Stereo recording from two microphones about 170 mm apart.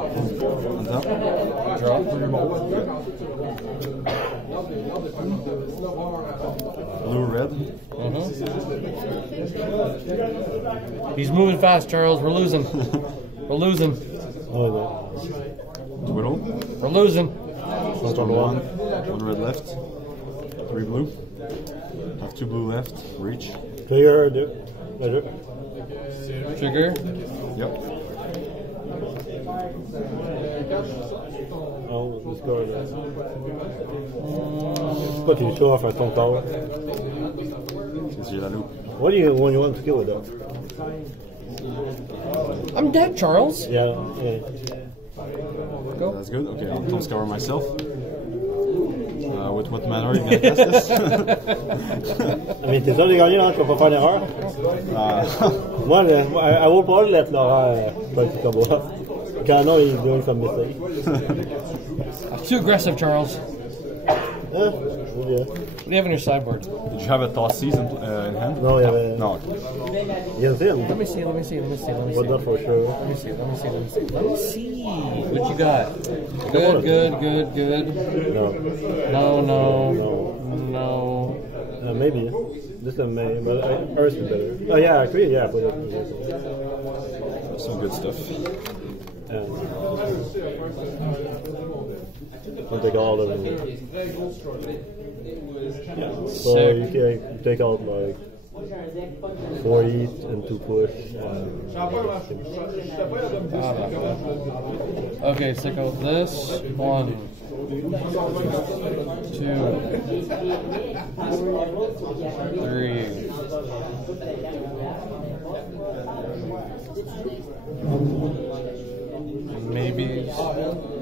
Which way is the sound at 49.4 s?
30° left (ahead or behind).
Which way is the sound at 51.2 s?
40° right (ahead or behind).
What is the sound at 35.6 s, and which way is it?
Speech, 50° right (ahead or behind).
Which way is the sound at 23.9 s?
60° right (ahead or behind).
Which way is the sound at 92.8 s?
50° right (ahead or behind).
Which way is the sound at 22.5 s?
25° left (ahead or behind).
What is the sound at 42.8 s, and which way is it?
A man's voice, 45° right (ahead or behind).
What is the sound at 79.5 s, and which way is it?
Speech, 40° right (ahead or behind).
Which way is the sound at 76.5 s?
40° right (ahead or behind).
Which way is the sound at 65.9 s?
40° right (ahead or behind).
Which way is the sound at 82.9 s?
70° right (ahead or behind).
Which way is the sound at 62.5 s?
40° right (ahead or behind).